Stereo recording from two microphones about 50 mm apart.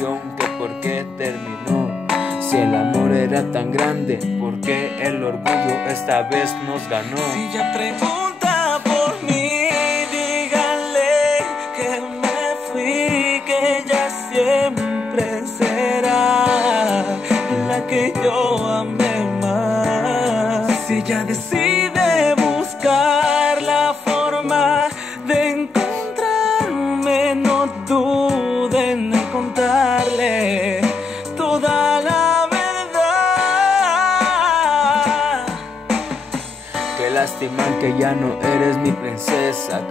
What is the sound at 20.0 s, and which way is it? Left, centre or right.
Music, centre.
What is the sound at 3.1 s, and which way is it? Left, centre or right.
Music, right.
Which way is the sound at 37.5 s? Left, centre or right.
Centre.